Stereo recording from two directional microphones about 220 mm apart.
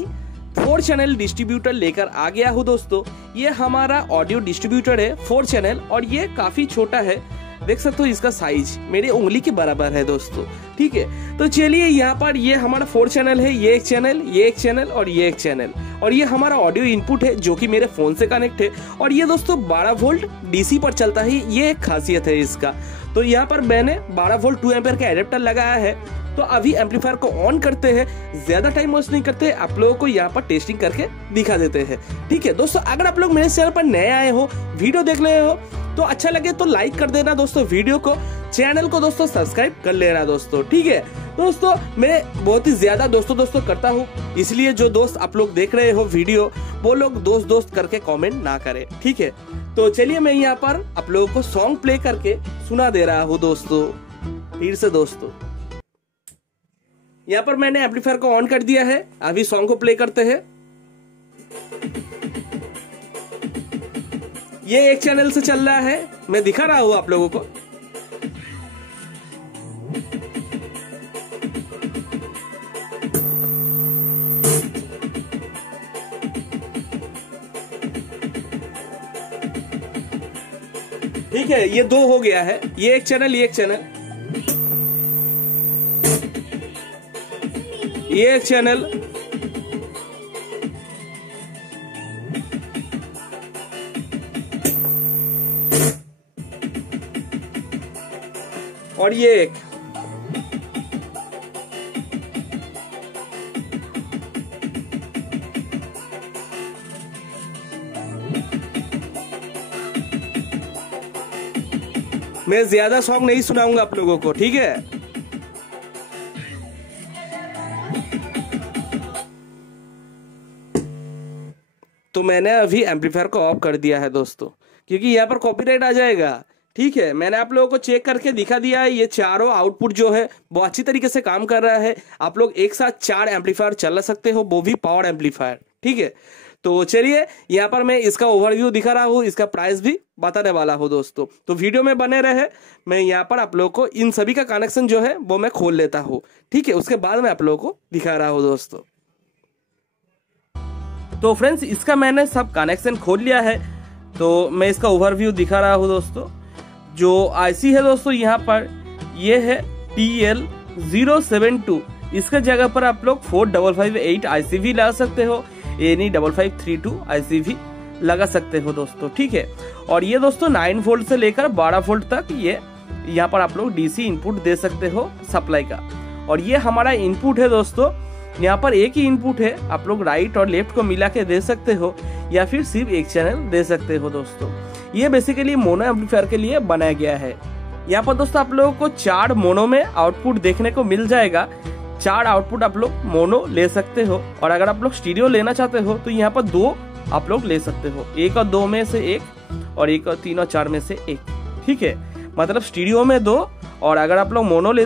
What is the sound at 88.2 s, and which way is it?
Speech, 40° left (ahead or behind).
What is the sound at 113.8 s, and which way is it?
Speech, 50° left (ahead or behind).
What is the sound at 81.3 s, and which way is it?
Speech, 30° left (ahead or behind).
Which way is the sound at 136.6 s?
45° left (ahead or behind).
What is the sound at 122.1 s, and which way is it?
Speech, 45° left (ahead or behind).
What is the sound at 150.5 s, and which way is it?
Speech, centre (ahead or behind).